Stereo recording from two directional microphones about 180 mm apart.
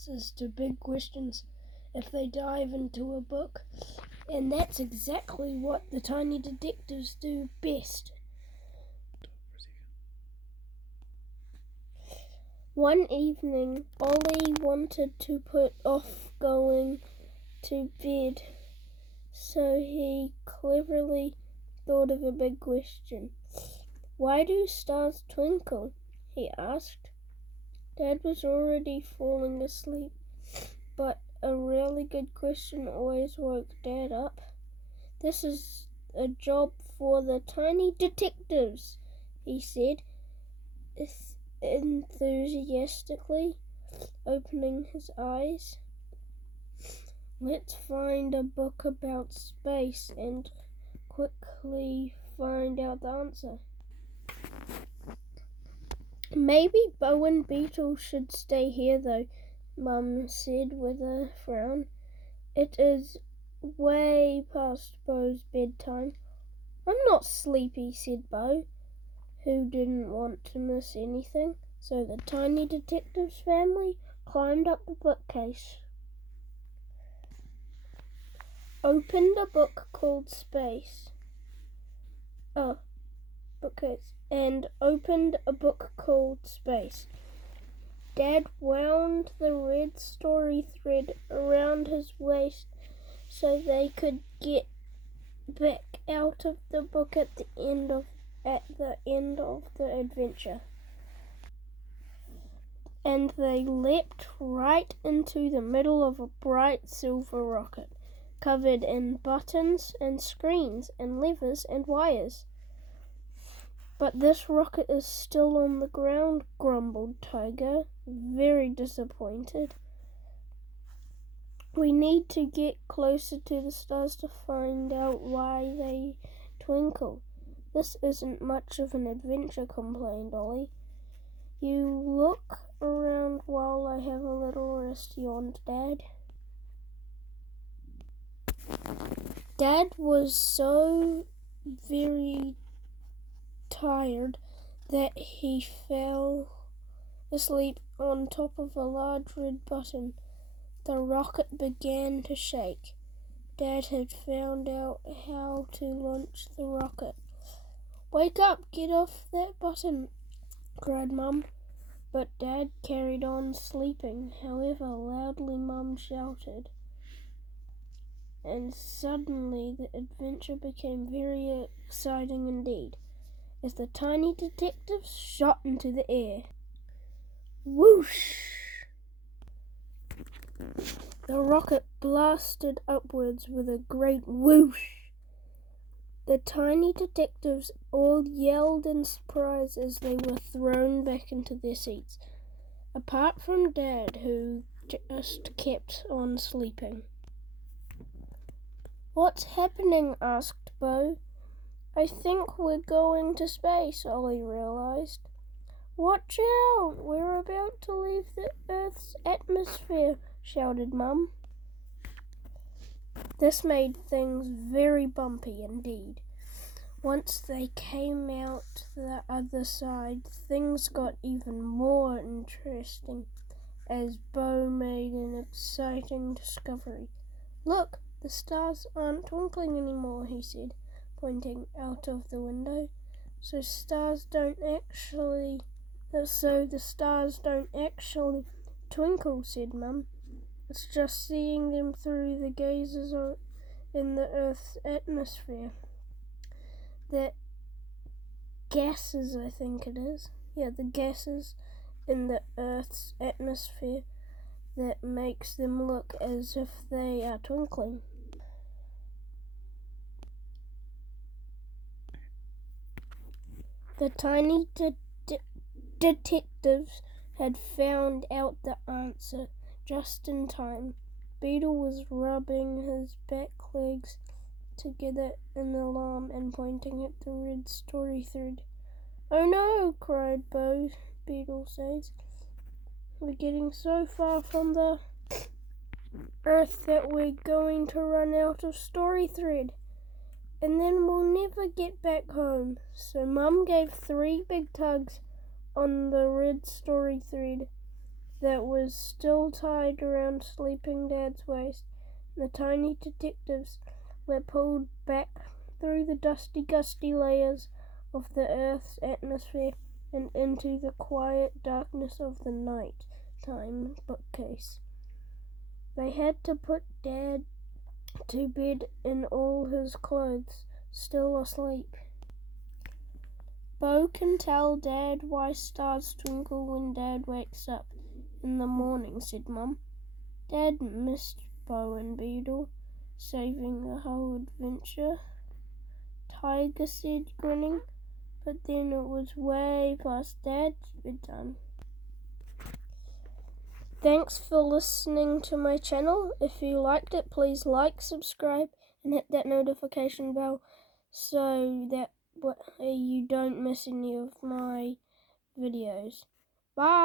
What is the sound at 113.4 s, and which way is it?
Speech, 30° right (ahead or behind).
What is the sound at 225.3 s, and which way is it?
Speech, 50° right (ahead or behind).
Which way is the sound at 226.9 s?
35° right (ahead or behind).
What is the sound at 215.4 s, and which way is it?
Speech, 20° right (ahead or behind).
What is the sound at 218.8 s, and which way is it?
Speech, 55° right (ahead or behind).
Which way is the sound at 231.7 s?
50° right (ahead or behind).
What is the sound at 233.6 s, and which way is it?
Speech, 50° right (ahead or behind).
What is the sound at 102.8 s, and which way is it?
Speech, 40° right (ahead or behind).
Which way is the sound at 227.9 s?
50° right (ahead or behind).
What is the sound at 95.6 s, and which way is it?
Speech, 40° right (ahead or behind).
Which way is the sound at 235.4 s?
20° right (ahead or behind).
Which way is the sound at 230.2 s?
20° right (ahead or behind).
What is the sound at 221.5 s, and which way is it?
Speech, 30° right (ahead or behind).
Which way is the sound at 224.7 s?
20° right (ahead or behind).